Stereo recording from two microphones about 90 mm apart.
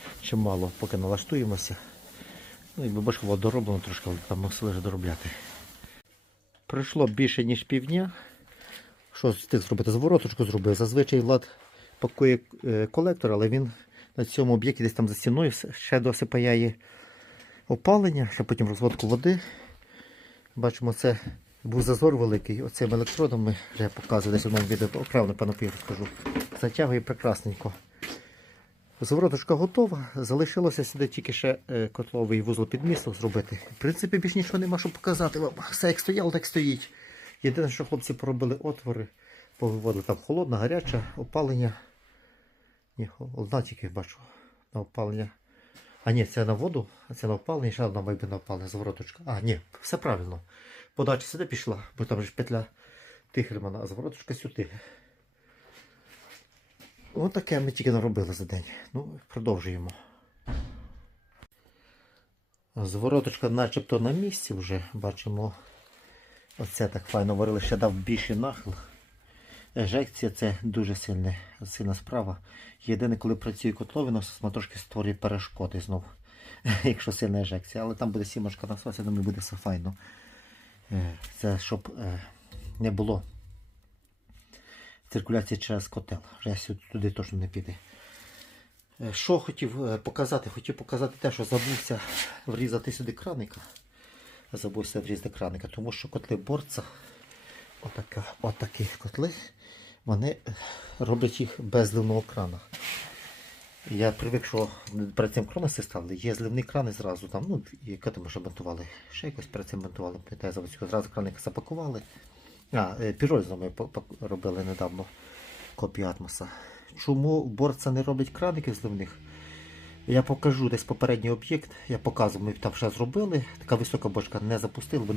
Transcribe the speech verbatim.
ще мало, поки налаштуємося. Ну, якби бачиш, було дороблено трошки, але там мусили вже доробляти. Пройшло більше, ніж півдня. Що встиг зробити? Звороточку зробив. Зазвичай Влад пакує колектор, але він на цьому об'єкті десь там за стіною ще досипає опалення, ще потім розводку води. Бачимо, це був зазор великий. Оцим електродом ми вже показували, десь в одному відео окремо, напевно, розкажу. Затягує прекрасненько. Звороточка готова. Залишилося сюди тільки ще котловий вузол під місто зробити. В принципі, більш нічого нема що показати вам. Все як стояло, так стоїть. Єдине, що хлопці поробили отвори, повиводили там холодна, гаряча, опалення. Ні, одна тільки бачу на опалення. А ні, це на воду, а це на опалення, ще одна майбі на опалення, звороточка. А, ні, все правильно. Подача сюди пішла, бо там ж петля Тихельмана, а звороточка сюди. Ось таке ми тільки наробили за день. Ну, продовжуємо. Звороточка начебто на місці вже, бачимо. Оце так файно варили, ще дав більший нахил. Ежекція це дуже сильна, сильна справа. Єдине, коли працює котловина, трошки створює перешкоди знов, якщо сильна ежекція. Але там буде сімочка насос, я думаю, буде все файно. Це щоб не було циркуляції через котел. Вже туди точно не піде. Що хотів показати? Хотів показати те, що забувся врізати сюди краника. Забувся врізати краника, тому що котли борца, отакі, отакі котли, вони роблять їх без зливного крана. Я привик, що перед цим крониси ставили, є зливні крани зразу, там, ну, і ми ще бентували, ще якось перед цим бентували, пам'ятаю, заводську, зразу краник запакували. А, пірользно ми робили недавно копію Атмоса. Чому борца не роблять краників зливних? Я покажу десь попередній об'єкт, я показую, ми там ще зробили, така висока бочка не запустили.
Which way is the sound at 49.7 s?
30° left (ahead or behind).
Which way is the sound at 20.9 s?
35° left (ahead or behind).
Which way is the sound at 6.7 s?
20° left (ahead or behind).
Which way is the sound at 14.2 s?
65° left (ahead or behind).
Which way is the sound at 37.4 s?
35° left (ahead or behind).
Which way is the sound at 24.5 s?
30° left (ahead or behind).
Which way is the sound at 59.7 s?
15° left (ahead or behind).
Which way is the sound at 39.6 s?
10° left (ahead or behind).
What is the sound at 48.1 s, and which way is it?
Speech, 45° left (ahead or behind).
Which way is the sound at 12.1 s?
25° left (ahead or behind).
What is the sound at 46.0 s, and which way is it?
Speech, 15° left (ahead or behind).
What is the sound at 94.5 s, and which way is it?
Speech, 15° left (ahead or behind).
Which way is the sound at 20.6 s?
40° left (ahead or behind).